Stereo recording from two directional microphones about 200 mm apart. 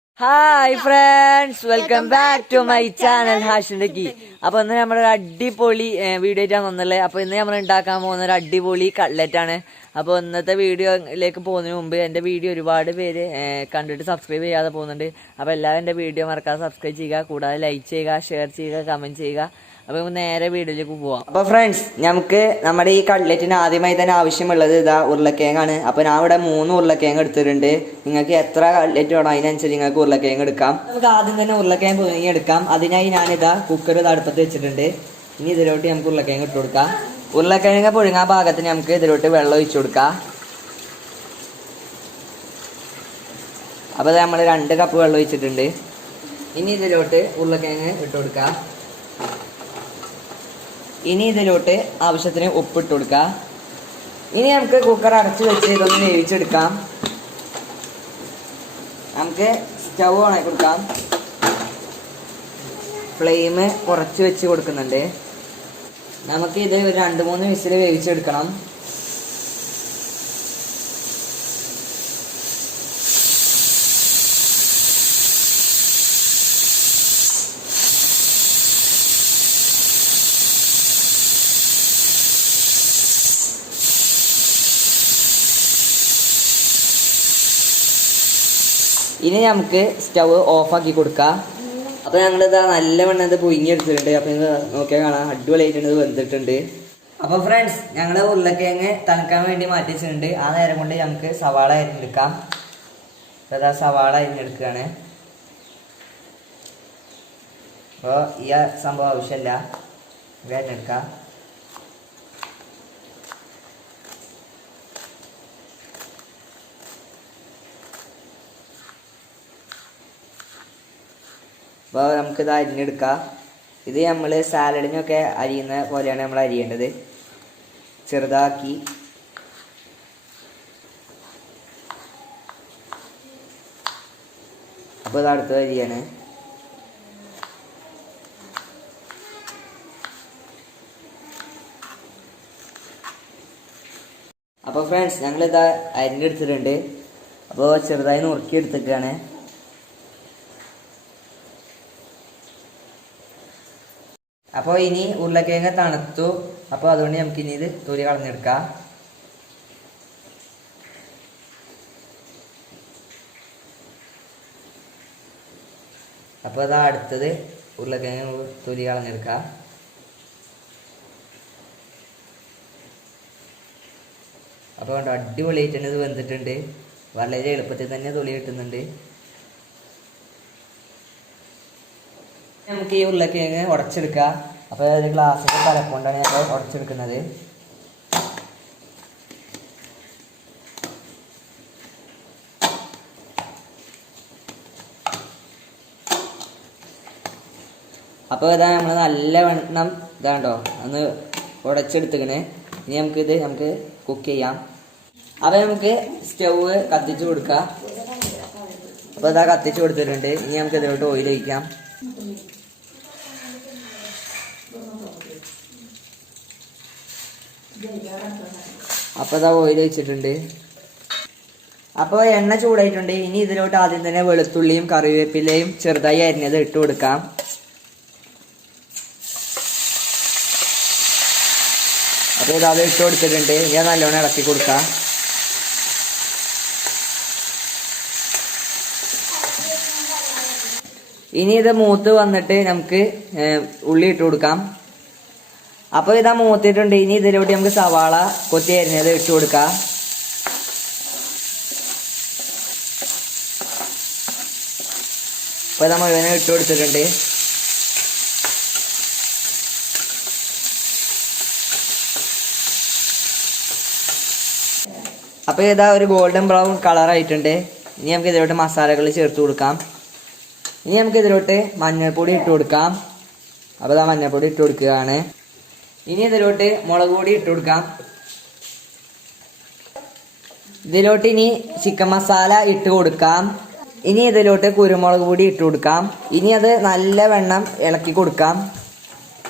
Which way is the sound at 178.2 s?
45° right (ahead or behind).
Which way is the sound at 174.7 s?
40° right (ahead or behind).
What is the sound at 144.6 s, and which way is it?
Speech, 25° left (ahead or behind).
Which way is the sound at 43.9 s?
Centre (ahead or behind).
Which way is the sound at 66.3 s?
30° right (ahead or behind).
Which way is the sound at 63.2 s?
15° left (ahead or behind).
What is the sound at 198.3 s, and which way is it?
A man's voice, 25° right (ahead or behind).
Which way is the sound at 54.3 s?
15° right (ahead or behind).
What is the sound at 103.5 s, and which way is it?
Speech, 40° right (ahead or behind).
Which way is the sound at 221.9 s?
20° right (ahead or behind).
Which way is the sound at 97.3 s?
50° right (ahead or behind).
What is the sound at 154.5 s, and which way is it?
A man's voice, 45° right (ahead or behind).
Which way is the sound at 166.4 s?
40° right (ahead or behind).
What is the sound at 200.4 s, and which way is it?
Speech, 25° right (ahead or behind).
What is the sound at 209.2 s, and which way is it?
Speech, 15° right (ahead or behind).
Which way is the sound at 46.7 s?
40° right (ahead or behind).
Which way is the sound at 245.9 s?
5° left (ahead or behind).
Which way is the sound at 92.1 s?
20° left (ahead or behind).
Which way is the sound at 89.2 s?
25° right (ahead or behind).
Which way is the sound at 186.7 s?
25° right (ahead or behind).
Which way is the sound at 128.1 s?
10° left (ahead or behind).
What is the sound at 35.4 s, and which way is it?
Speech, 45° right (ahead or behind).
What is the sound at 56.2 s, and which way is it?
Speech, 10° right (ahead or behind).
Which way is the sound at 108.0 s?
40° right (ahead or behind).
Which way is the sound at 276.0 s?
50° right (ahead or behind).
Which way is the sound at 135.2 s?
15° left (ahead or behind).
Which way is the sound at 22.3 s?
10° left (ahead or behind).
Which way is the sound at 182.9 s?
35° right (ahead or behind).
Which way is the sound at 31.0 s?
30° right (ahead or behind).